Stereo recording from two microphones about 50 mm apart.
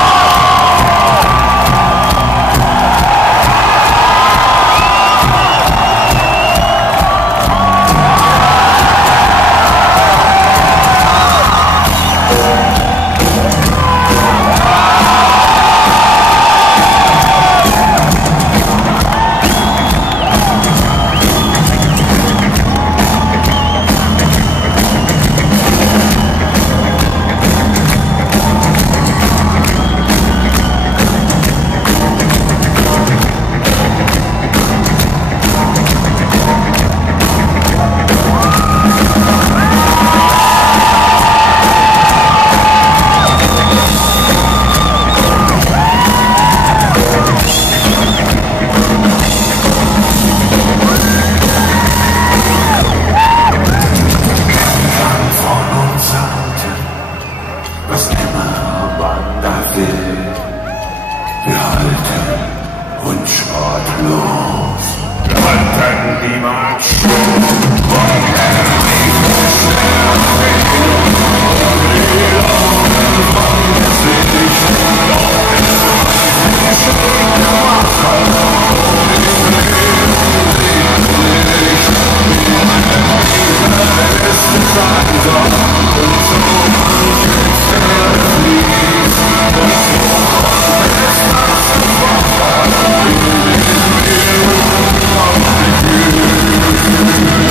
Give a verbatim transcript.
Wir halten unsportlos. Wir halten die Marsch.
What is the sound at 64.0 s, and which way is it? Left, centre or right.
Music, right.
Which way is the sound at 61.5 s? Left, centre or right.
Right.